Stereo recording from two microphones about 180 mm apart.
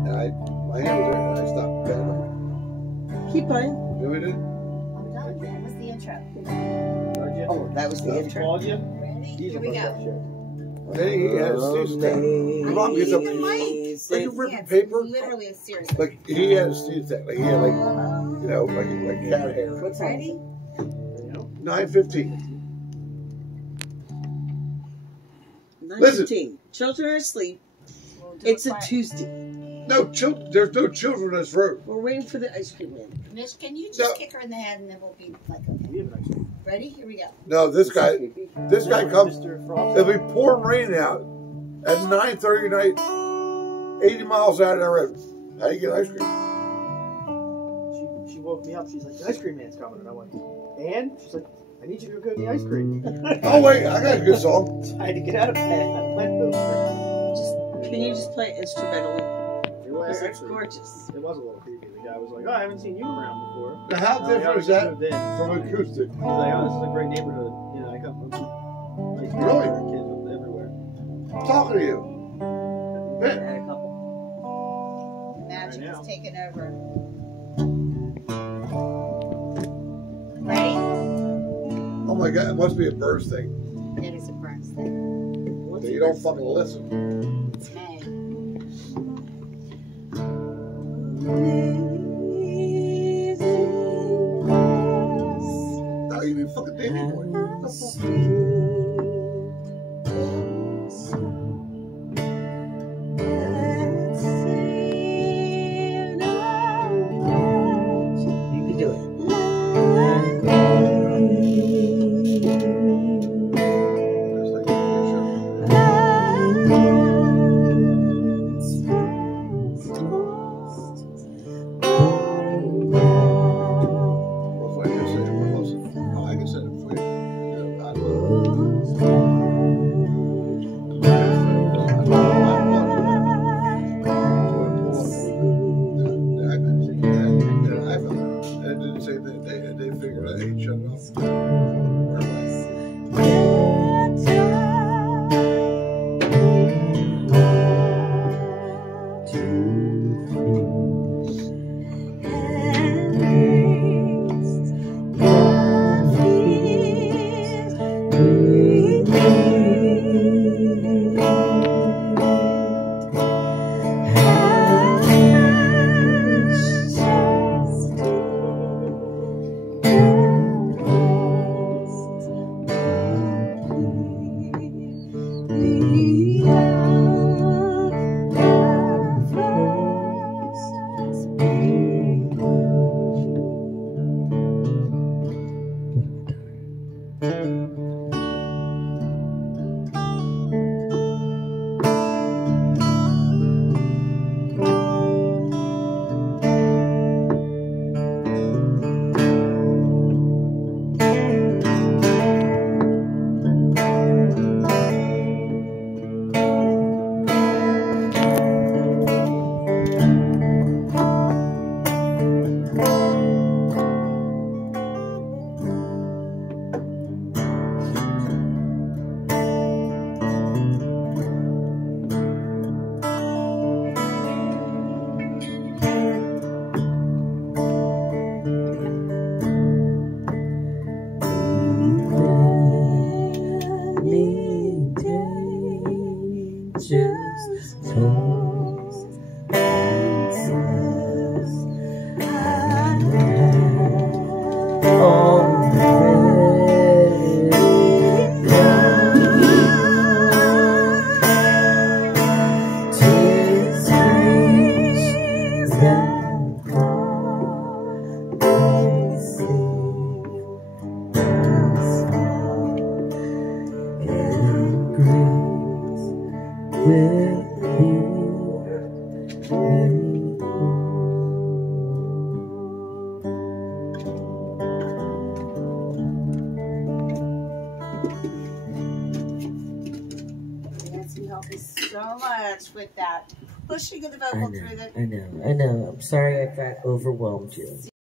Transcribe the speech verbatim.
And I, my hand was there, and I stopped. Keep playing. You know what I did? I'm done. That was the intro. Oh, that was the intro. Ready? Here we go. Hey, he has Steve's tech. Your mom gets up and like you're ripping paper. Literally a serious. Like he has Steve's tech. Like he had like, you know, like like cat hair. What's ready? Nine fifteen. Nine fifteen. Children are asleep. It's a Tuesday. No, children. There's no children in this room. We're waiting for the ice cream man. Miss, can you just no. kick her in the head and then we'll be like, okay. Ready? Here we go. No, this guy, this guy comes. It'll be pouring rain out at nine thirty at night, eighty miles out of the road. How do you get ice cream? She she woke me up. She's like, the ice cream man's coming, and I went, and she's like, I need you to go get the ice cream. Oh wait, I got a good song. So I had to get out of bed. I went over. Just can you just play instrumentally? Because it's gorgeous. It was a little creepy. The guy was like, oh, I haven't seen you around before. Now, how no, different is that from acoustic? He's like, oh, this is a great neighborhood. You know, I come from like, really? Kids everywhere. I'm talking to you. Man. I had a couple. Magic right is taking over. Ready? Oh my God, it must be a Burns thing. It is a Burns thing. So you don't fucking listen. It's May. Now you be fucking Davey Boy. You can do it. With that pushing of the vocal through the I know, I know. I'm sorry if I overwhelmed you.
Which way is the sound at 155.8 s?
5° right (ahead or behind).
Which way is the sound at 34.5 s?
40° left (ahead or behind).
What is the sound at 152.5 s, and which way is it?
Music, 5° right (ahead or behind).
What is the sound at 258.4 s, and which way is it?
Music, 20° left (ahead or behind).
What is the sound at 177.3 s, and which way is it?
Music, 10° left (ahead or behind).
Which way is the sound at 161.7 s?
15° left (ahead or behind).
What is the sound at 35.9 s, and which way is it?
Speech, 25° right (ahead or behind).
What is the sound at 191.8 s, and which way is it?
Music, 5° left (ahead or behind).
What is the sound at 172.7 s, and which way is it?
Music, 10° left (ahead or behind).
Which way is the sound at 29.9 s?
60° right (ahead or behind).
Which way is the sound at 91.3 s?
Centre (ahead or behind).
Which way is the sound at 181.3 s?
10° left (ahead or behind).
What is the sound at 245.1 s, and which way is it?
Music, 30° left (ahead or behind).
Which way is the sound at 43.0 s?
60° left (ahead or behind).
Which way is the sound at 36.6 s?
55° left (ahead or behind).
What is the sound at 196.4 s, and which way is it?
Music, 10° left (ahead or behind).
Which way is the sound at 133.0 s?
5° right (ahead or behind).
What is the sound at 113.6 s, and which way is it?
Music, 5° right (ahead or behind).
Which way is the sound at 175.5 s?
5° left (ahead or behind).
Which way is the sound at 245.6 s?
15° left (ahead or behind).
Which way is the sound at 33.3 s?
30° left (ahead or behind).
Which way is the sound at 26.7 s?
75° right (ahead or behind).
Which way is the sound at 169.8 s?
10° left (ahead or behind).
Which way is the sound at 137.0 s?
5° right (ahead or behind).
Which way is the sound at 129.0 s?
5° right (ahead or behind).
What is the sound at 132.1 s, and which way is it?
Music, centre (ahead or behind).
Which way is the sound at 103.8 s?
5° right (ahead or behind).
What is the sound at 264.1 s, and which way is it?
Music, 15° left (ahead or behind).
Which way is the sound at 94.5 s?
Centre (ahead or behind).